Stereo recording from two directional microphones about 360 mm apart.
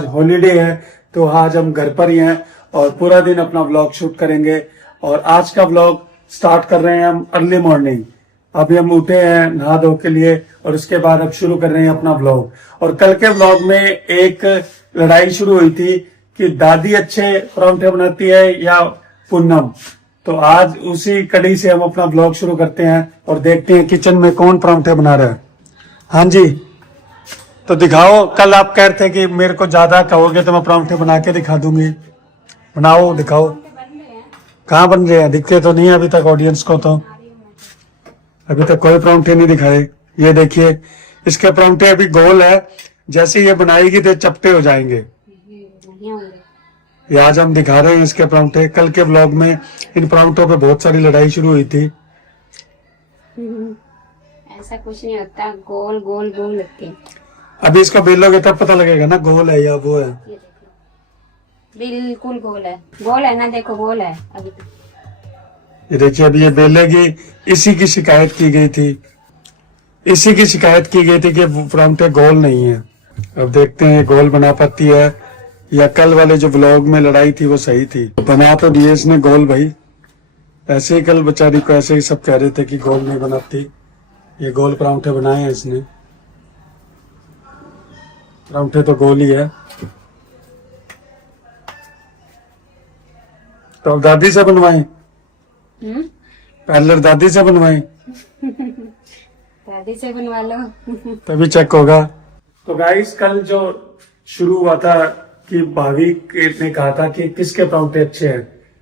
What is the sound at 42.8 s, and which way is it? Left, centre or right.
Speech, left.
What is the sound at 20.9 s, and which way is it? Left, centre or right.
Speech, centre.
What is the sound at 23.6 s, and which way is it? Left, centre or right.
A man's voice, left.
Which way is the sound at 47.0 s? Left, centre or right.
Left.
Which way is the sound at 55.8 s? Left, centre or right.
Centre.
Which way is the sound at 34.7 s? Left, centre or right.
Centre.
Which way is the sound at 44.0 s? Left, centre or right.
Left.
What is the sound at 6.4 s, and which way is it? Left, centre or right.
Speech, centre.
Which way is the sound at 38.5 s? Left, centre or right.
Left.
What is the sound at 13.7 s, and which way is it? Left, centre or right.
Speech, centre.